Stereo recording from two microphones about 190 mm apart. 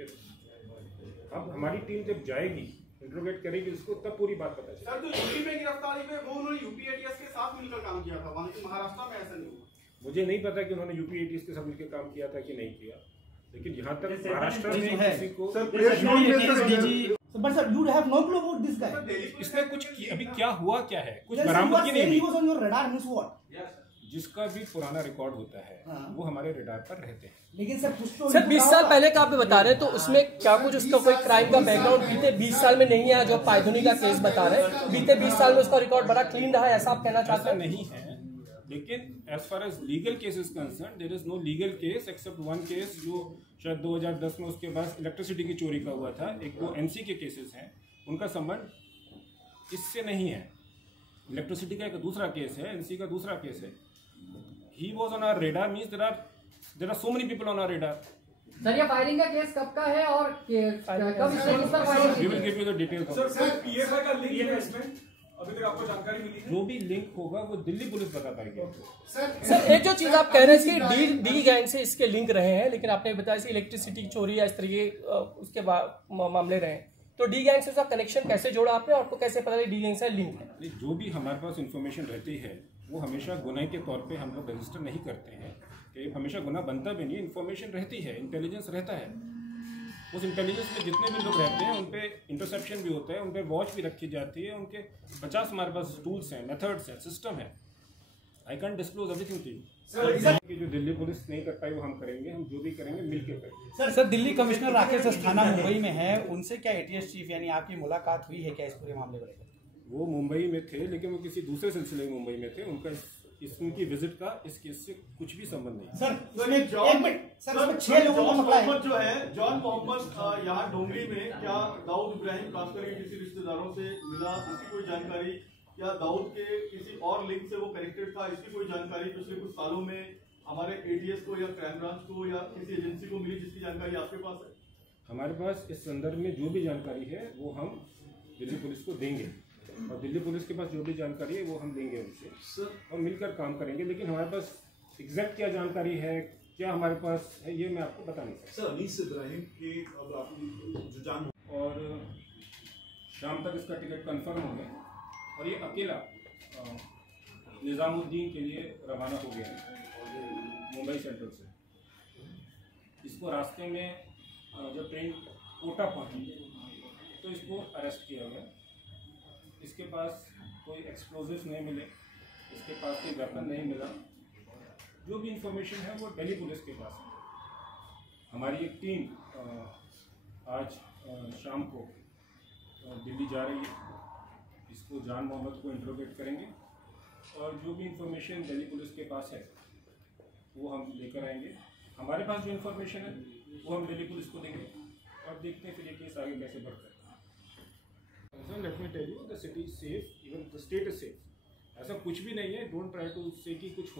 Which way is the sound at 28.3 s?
10° right (ahead or behind).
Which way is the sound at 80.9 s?
Centre (ahead or behind).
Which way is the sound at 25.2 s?
Centre (ahead or behind).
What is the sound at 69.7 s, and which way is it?
A woman's voice, 15° right (ahead or behind).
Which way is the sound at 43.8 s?
Centre (ahead or behind).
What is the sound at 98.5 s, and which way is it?
Speech, centre (ahead or behind).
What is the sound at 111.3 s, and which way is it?
Speech, 10° right (ahead or behind).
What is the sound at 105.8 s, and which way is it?
Speech, 30° right (ahead or behind).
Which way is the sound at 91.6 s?
Centre (ahead or behind).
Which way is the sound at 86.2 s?
Centre (ahead or behind).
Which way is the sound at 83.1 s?
Centre (ahead or behind).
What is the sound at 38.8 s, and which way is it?
Speech, centre (ahead or behind).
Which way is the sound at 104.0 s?
30° right (ahead or behind).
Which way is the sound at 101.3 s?
5° right (ahead or behind).